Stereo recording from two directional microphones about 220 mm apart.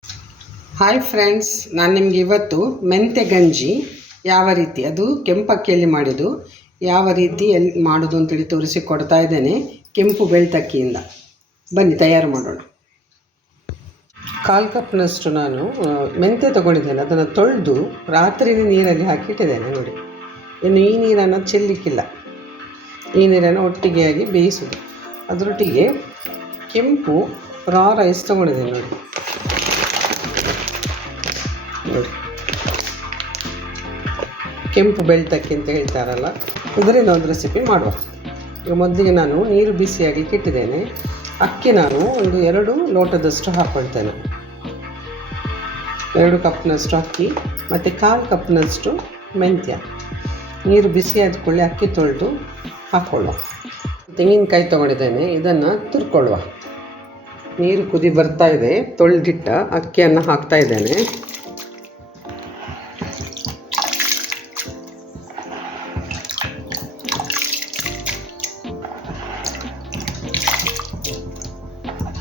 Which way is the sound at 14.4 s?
25° right (ahead or behind).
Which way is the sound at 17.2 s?
25° right (ahead or behind).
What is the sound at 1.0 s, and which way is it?
Speech, 30° right (ahead or behind).